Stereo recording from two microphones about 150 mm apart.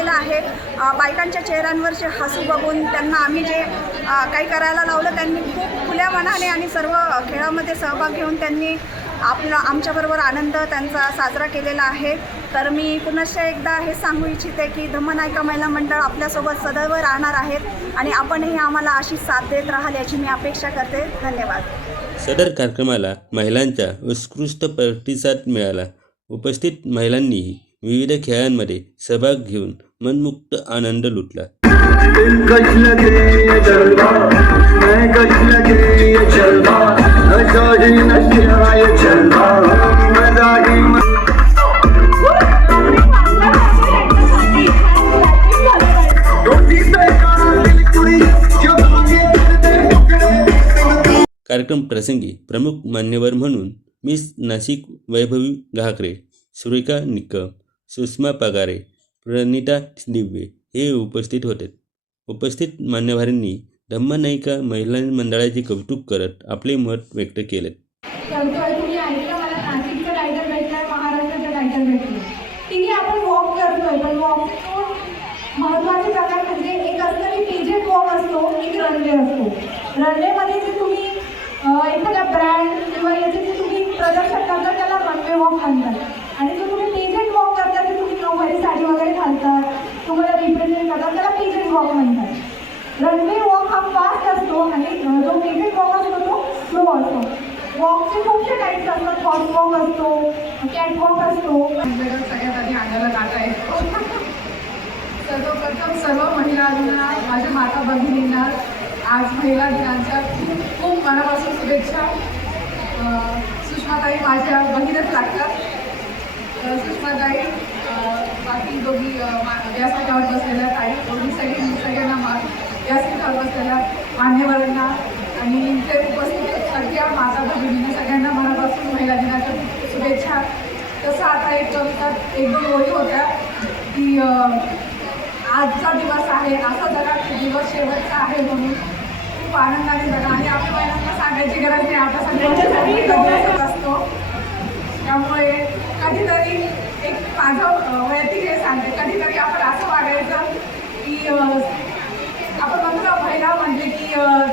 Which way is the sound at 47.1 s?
Centre (ahead or behind).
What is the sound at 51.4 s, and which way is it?
Speech, 25° right (ahead or behind).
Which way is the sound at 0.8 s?
5° right (ahead or behind).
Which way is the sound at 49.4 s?
55° left (ahead or behind).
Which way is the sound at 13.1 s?
10° right (ahead or behind).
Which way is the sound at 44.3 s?
50° left (ahead or behind).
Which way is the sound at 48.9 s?
35° left (ahead or behind).